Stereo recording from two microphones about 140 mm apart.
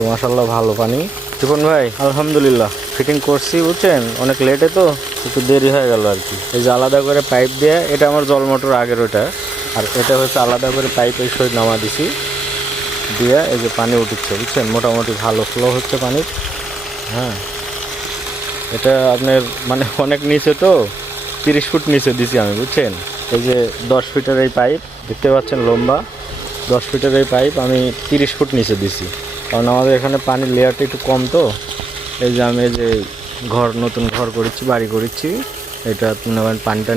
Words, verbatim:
মাশাআল্লাহ ভালো পানি। জীবন ভাই আলহামদুলিল্লাহ ফিটিং করছি বুঝছেন, অনেক লেটে তো একটু দেরি হয়ে গেল আর কি। এই যে আলাদা করে পাইপ দিয়ে, এটা আমার জল মোটর আগের ওটা, আর এটা হচ্ছে আলাদা করে পাইপ এই সহিত নামা দিছি দিয়ে এই যে পানি উঠছে বুঝছেন, মোটামুটি ভালো ফ্লো হচ্ছে পানির। হ্যাঁ এটা আপনার মানে অনেক নিচে তো, তিরিশ ফুট নিচে দিছি আমি বুঝছেন। এই যে দশ ফিটের এই পাইপ দেখতে পাচ্ছেন লম্বা, দশ ফিটের এই পাইপ আমি তিরিশ ফুট নিচে দিছি, কারণ আমাদের এখানে পানির লেয়ারটা একটু কম তো। এই যে আমি যে ঘর নতুন ঘর করেছি, বাড়ি করেছি, এটা মনে করেন পানিটা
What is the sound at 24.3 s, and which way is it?
Speech, 10° left (ahead or behind).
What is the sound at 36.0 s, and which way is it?
Speech, 5° right (ahead or behind).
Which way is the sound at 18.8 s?
10° left (ahead or behind).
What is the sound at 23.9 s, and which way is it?
Speech, 35° left (ahead or behind).